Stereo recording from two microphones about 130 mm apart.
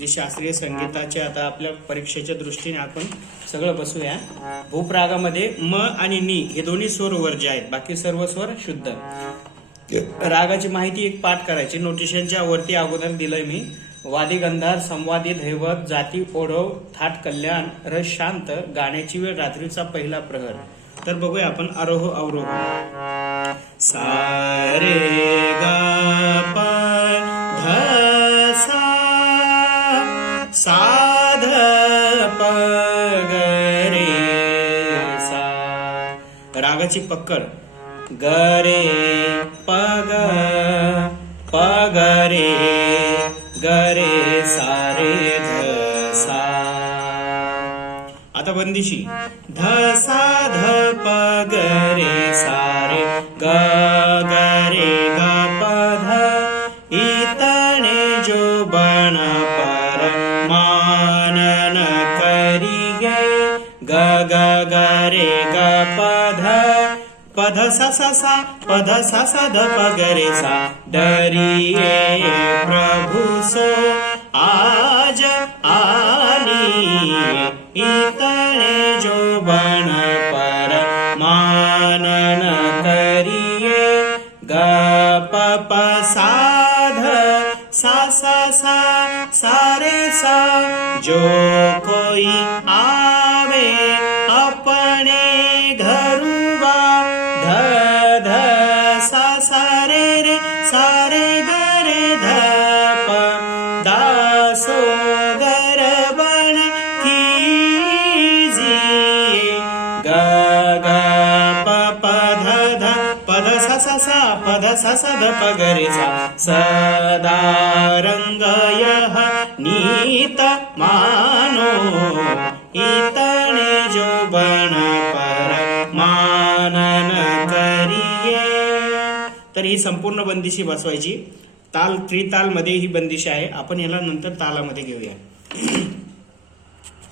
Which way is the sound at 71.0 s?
50° left (ahead or behind).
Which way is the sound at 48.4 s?
60° left (ahead or behind).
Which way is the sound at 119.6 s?
65° left (ahead or behind).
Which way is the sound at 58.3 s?
60° left (ahead or behind).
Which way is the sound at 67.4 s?
55° left (ahead or behind).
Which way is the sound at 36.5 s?
55° left (ahead or behind).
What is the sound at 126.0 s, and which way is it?
Mantra, 60° left (ahead or behind).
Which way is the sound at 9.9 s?
55° left (ahead or behind).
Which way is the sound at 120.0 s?
75° left (ahead or behind).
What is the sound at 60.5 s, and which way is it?
Mantra, 60° left (ahead or behind).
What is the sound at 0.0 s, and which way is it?
Speech, 65° left (ahead or behind).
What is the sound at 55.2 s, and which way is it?
Music, 65° left (ahead or behind).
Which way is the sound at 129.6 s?
60° left (ahead or behind).